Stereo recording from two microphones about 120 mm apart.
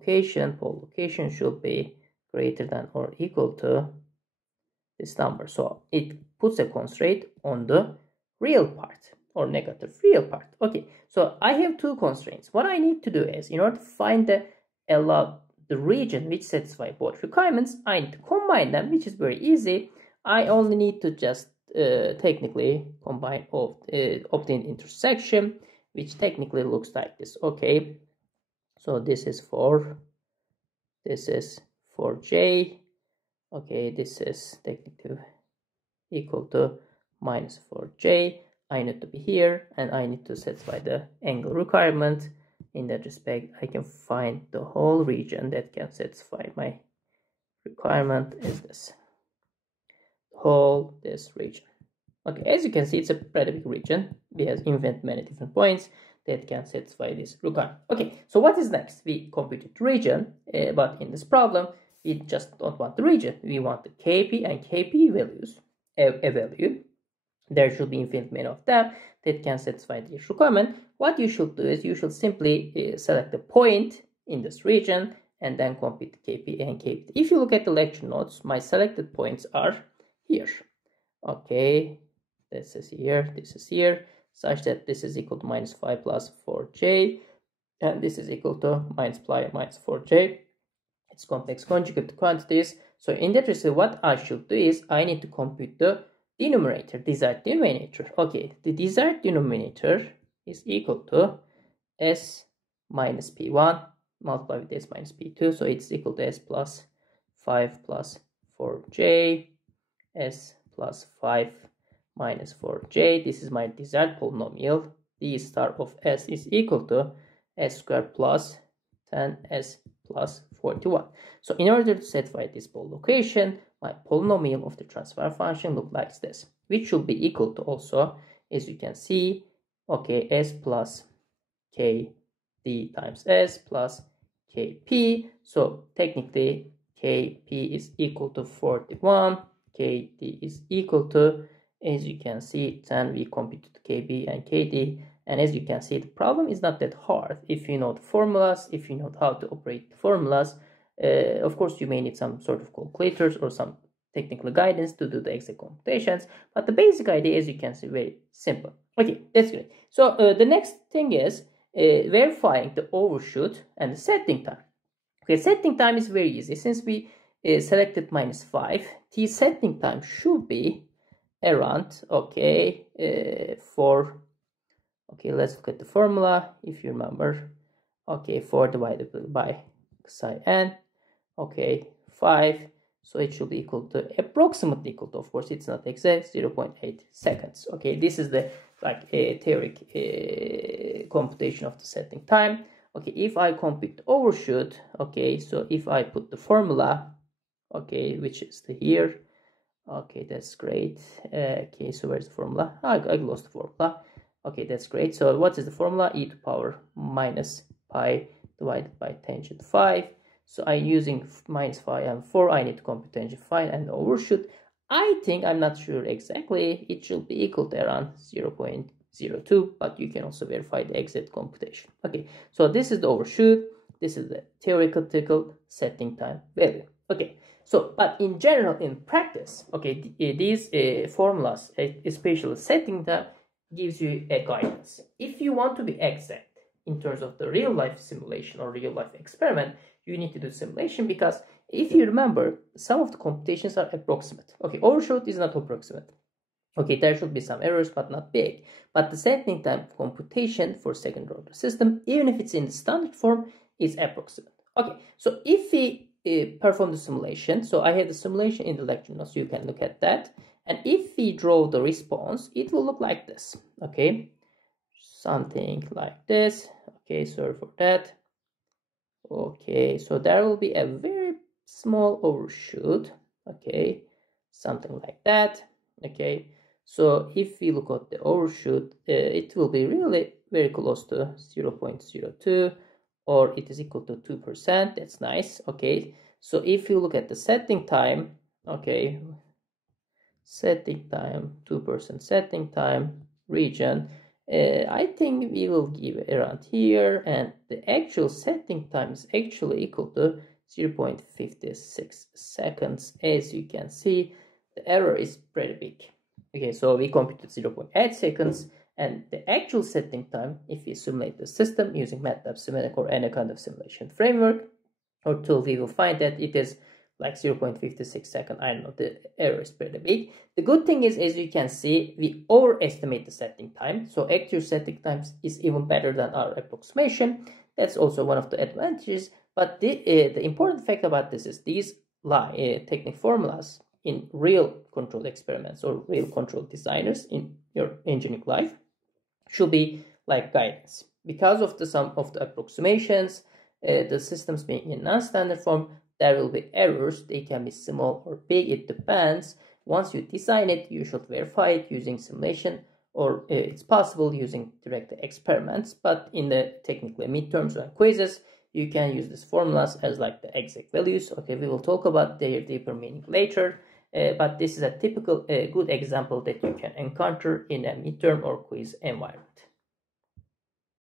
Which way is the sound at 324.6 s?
30° right (ahead or behind).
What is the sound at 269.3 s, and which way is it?
A woman's voice, 40° right (ahead or behind).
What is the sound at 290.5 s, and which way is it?
Speech, 35° right (ahead or behind).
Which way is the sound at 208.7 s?
30° right (ahead or behind).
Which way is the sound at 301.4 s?
40° right (ahead or behind).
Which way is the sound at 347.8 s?
35° right (ahead or behind).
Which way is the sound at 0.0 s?
30° right (ahead or behind).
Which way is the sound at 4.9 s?
25° right (ahead or behind).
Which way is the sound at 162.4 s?
25° right (ahead or behind).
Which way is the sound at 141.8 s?
45° right (ahead or behind).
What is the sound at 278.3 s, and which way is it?
Speech, 35° right (ahead or behind).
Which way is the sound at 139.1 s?
30° right (ahead or behind).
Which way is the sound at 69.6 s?
30° right (ahead or behind).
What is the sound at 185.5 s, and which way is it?
Speech, 35° right (ahead or behind).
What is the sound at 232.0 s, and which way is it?
Speech, 15° right (ahead or behind).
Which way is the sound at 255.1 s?
35° right (ahead or behind).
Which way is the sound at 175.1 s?
30° right (ahead or behind).